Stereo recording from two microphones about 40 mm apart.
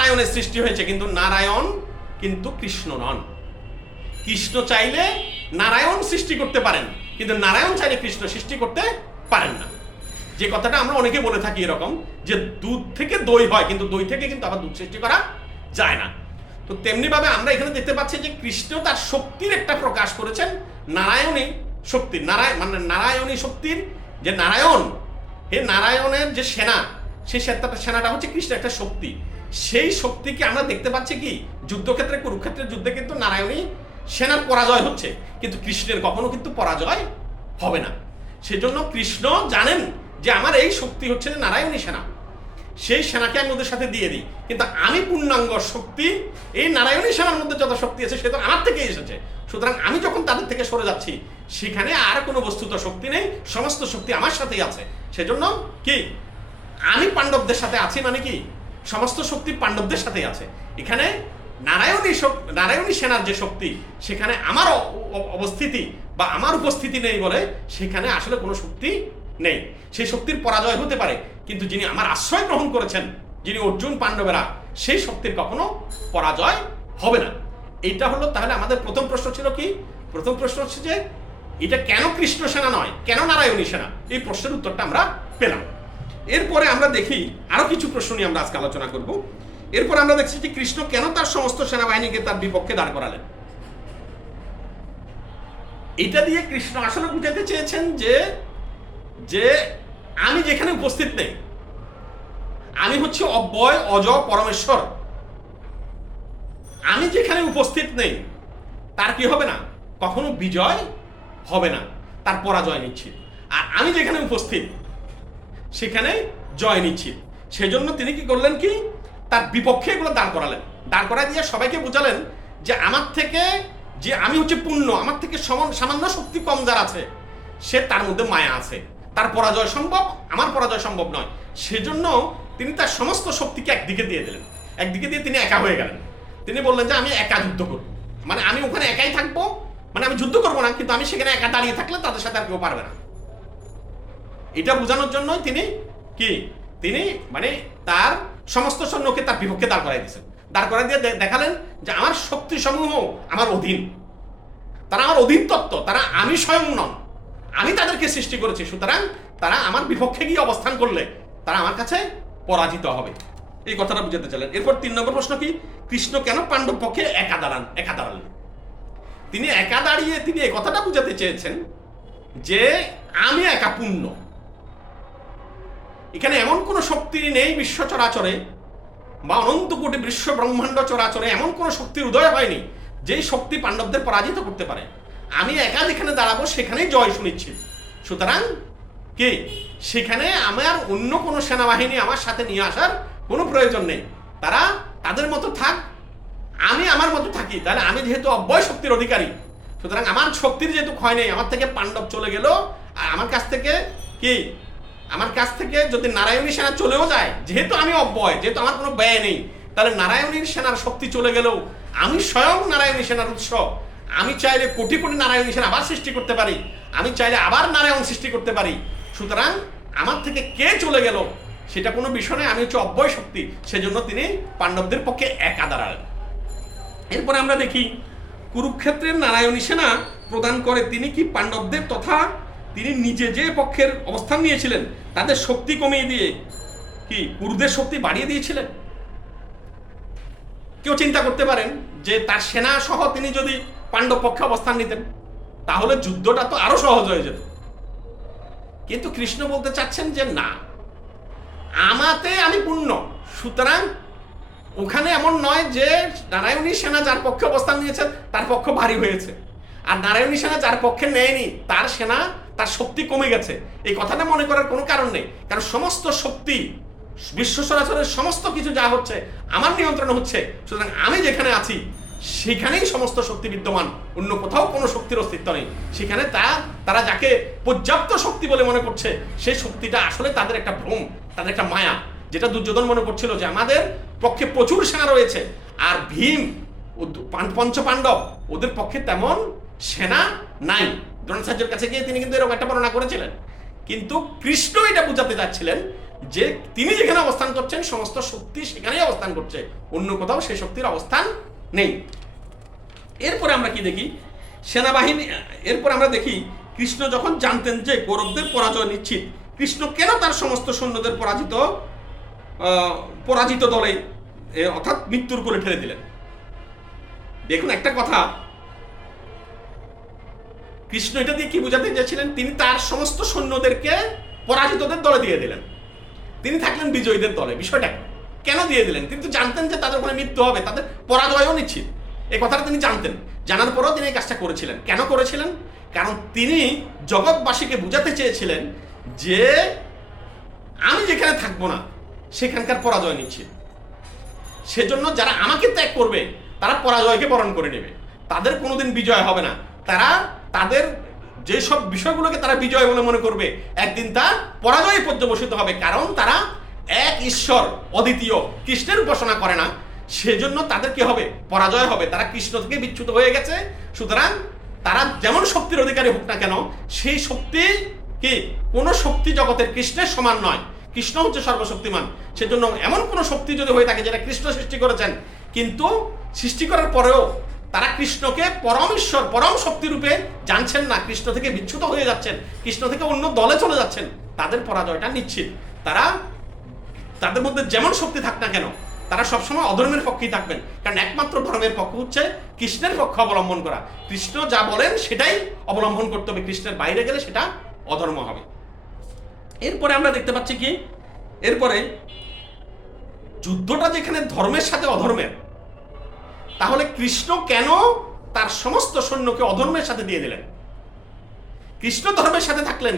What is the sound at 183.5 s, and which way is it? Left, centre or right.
A man's voice, centre.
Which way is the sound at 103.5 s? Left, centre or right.
Centre.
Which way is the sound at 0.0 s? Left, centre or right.
Centre.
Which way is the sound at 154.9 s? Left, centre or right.
Centre.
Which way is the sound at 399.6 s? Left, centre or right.
Right.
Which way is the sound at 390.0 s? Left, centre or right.
Centre.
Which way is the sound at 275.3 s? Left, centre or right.
Centre.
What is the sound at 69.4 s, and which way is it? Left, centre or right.
A woman's voice, centre.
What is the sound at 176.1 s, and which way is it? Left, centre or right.
Speech, centre.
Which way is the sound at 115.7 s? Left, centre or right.
Centre.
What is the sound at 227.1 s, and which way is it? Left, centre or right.
Speech, centre.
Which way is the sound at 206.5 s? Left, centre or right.
Centre.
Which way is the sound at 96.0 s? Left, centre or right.
Centre.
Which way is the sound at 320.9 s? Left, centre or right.
Centre.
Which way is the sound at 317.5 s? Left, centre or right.
Centre.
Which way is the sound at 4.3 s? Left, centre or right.
Centre.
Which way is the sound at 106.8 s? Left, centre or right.
Centre.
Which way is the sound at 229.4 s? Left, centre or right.
Centre.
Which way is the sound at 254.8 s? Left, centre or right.
Centre.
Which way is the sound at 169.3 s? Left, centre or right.
Centre.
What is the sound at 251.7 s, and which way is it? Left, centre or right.
A man's voice, centre.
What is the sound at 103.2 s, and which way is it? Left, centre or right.
Speech, right.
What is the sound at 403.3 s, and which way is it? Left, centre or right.
Speech, centre.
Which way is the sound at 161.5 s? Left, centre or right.
Centre.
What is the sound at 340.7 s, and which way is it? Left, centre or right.
A woman's voice, centre.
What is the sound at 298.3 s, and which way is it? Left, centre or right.
A man's voice, centre.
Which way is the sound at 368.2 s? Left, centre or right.
Centre.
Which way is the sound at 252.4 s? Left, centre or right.
Centre.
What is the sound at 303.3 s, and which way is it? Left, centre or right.
A woman's voice, right.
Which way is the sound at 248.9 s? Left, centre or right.
Centre.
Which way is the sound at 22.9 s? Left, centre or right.
Centre.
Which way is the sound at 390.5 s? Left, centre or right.
Centre.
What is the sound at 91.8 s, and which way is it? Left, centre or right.
Speech, centre.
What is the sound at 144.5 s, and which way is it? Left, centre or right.
Speech, centre.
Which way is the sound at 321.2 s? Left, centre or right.
Centre.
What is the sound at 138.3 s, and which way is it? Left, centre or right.
A woman's voice, centre.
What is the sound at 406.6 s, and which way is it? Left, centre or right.
Speech, centre.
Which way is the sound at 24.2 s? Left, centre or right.
Centre.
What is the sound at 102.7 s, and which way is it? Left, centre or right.
Speech, centre.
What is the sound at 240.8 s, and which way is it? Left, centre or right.
A man's voice, centre.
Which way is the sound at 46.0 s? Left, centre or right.
Centre.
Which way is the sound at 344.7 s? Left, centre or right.
Centre.